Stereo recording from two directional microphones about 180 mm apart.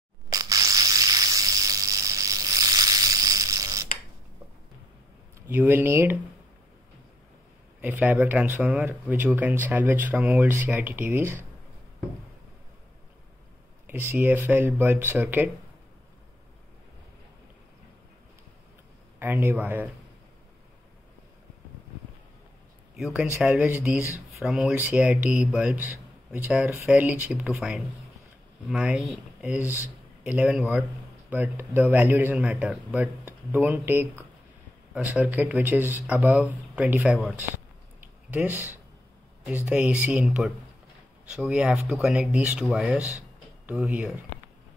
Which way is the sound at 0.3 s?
20° right (ahead or behind).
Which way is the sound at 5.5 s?
10° right (ahead or behind).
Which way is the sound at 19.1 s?
10° right (ahead or behind).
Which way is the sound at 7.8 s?
10° right (ahead or behind).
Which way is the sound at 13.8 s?
10° right (ahead or behind).